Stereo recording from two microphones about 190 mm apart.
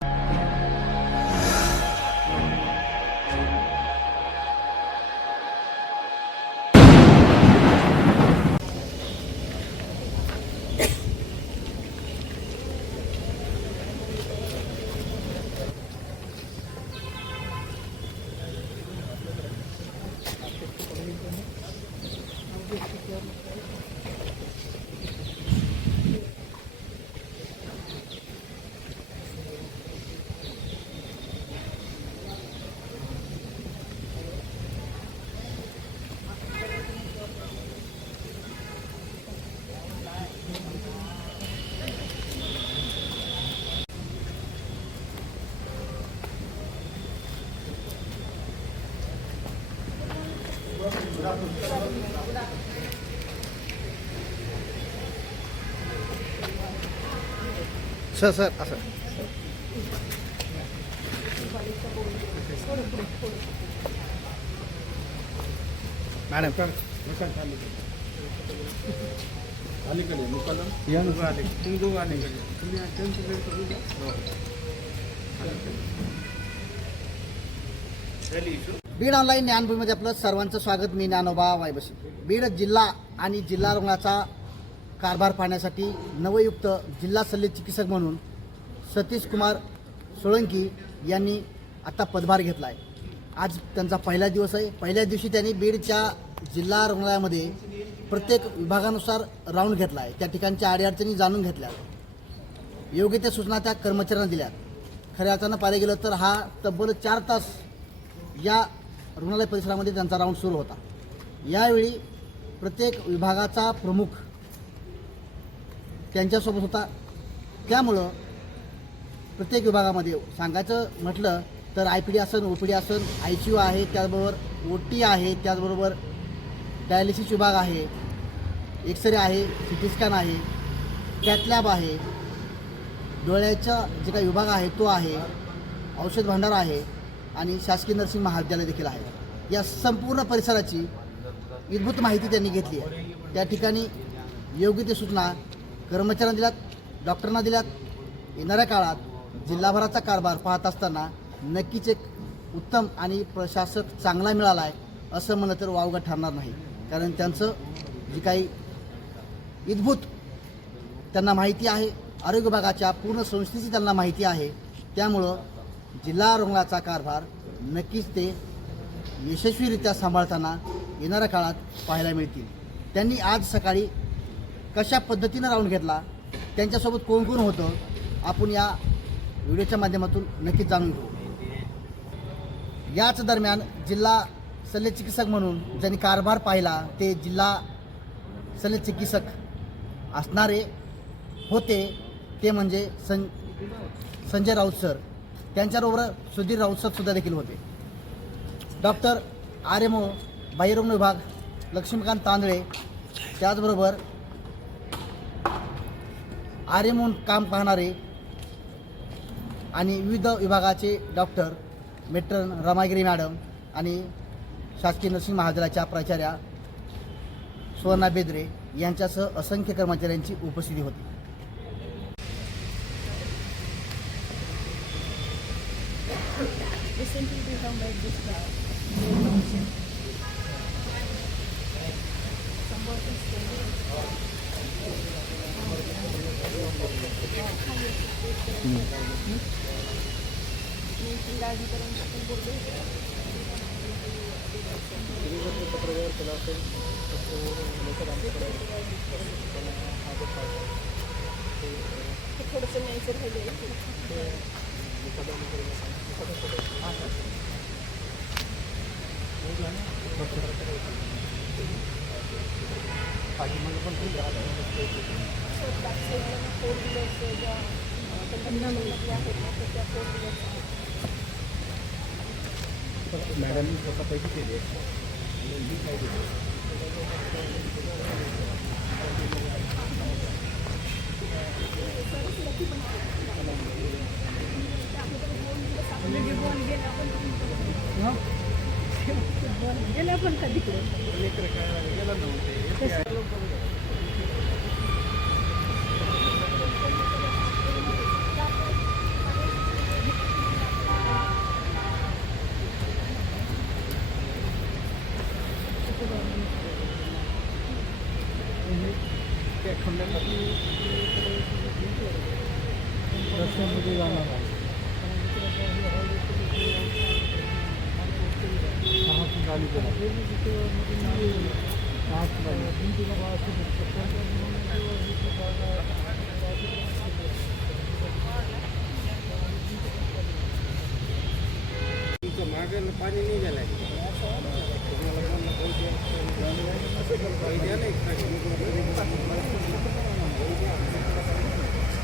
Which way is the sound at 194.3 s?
25° left (ahead or behind).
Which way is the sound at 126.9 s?
25° left (ahead or behind).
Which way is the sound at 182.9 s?
20° left (ahead or behind).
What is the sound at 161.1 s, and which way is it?
A man's voice, 15° left (ahead or behind).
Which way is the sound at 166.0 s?
15° left (ahead or behind).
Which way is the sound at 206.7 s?
25° left (ahead or behind).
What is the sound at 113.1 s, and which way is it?
A man's voice, 25° left (ahead or behind).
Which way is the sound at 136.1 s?
15° left (ahead or behind).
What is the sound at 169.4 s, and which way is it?
A man's voice, 15° left (ahead or behind).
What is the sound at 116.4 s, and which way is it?
Speech, 30° left (ahead or behind).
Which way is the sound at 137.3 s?
15° left (ahead or behind).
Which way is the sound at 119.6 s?
25° left (ahead or behind).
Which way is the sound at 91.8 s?
15° left (ahead or behind).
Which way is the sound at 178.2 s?
20° left (ahead or behind).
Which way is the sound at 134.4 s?
15° left (ahead or behind).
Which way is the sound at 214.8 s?
20° left (ahead or behind).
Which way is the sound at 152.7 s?
15° left (ahead or behind).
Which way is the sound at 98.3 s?
25° left (ahead or behind).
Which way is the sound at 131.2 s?
15° left (ahead or behind).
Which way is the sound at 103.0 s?
25° left (ahead or behind).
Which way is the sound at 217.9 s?
20° left (ahead or behind).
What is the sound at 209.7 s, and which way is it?
Speech, 20° left (ahead or behind).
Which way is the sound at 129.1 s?
20° left (ahead or behind).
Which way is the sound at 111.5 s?
25° left (ahead or behind).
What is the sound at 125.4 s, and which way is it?
Speech, 20° left (ahead or behind).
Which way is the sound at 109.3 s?
30° left (ahead or behind).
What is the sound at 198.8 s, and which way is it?
Speech, 25° left (ahead or behind).